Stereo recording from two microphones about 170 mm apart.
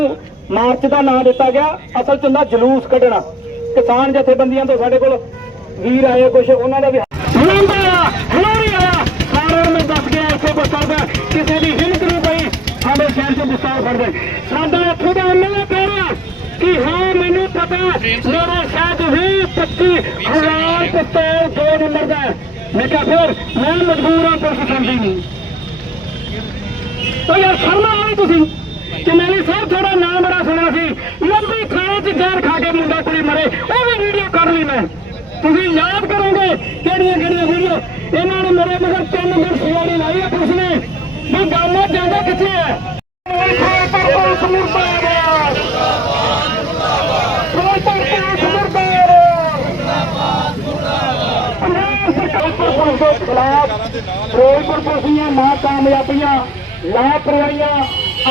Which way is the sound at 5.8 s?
30° right (ahead or behind).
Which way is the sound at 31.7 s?
5° right (ahead or behind).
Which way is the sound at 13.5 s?
20° right (ahead or behind).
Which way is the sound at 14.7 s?
25° right (ahead or behind).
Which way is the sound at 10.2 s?
5° right (ahead or behind).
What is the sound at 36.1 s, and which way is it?
A man's voice, 25° right (ahead or behind).